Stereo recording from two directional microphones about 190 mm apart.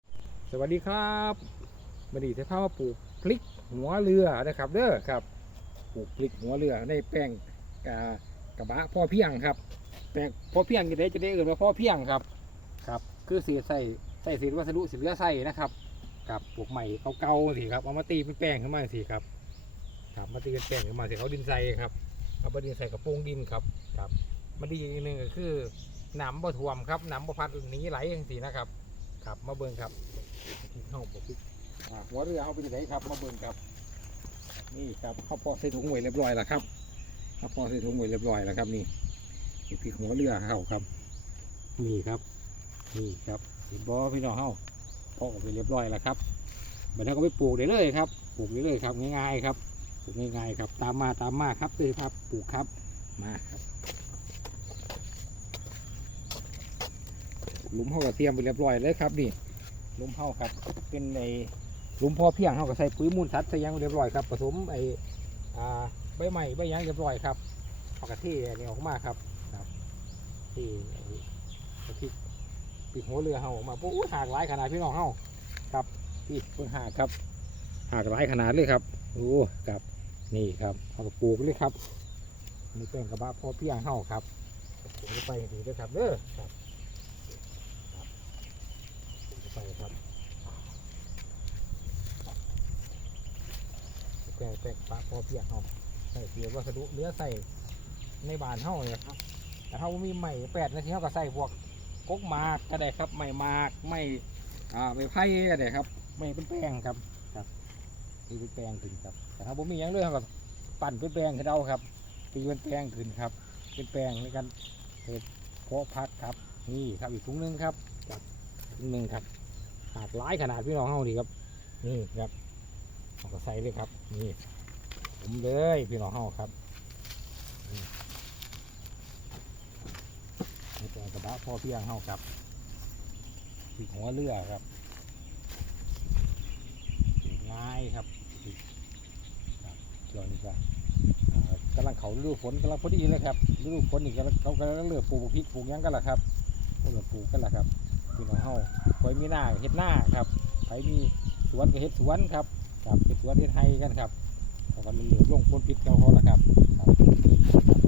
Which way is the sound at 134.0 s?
35° right (ahead or behind).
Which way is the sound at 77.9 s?
50° right (ahead or behind).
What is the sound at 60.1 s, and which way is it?
Speech, 40° right (ahead or behind).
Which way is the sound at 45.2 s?
35° right (ahead or behind).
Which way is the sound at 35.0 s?
45° right (ahead or behind).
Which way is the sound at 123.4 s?
35° right (ahead or behind).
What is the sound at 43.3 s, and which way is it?
Speech, 45° right (ahead or behind).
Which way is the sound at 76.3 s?
25° right (ahead or behind).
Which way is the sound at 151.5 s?
30° right (ahead or behind).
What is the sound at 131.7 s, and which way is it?
Speech, 15° right (ahead or behind).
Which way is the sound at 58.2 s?
50° right (ahead or behind).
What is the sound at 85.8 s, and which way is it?
Speech, 15° right (ahead or behind).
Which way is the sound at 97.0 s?
20° right (ahead or behind).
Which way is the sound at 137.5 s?
35° right (ahead or behind).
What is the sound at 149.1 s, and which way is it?
Speech, 30° right (ahead or behind).